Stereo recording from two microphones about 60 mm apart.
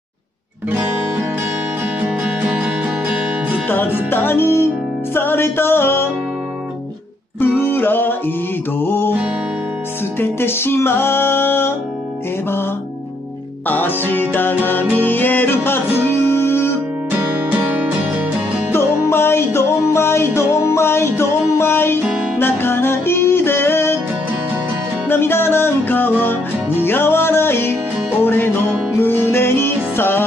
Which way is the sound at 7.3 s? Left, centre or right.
Left.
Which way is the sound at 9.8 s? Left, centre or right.
Left.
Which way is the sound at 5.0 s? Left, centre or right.
Left.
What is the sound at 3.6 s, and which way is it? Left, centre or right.
Music, left.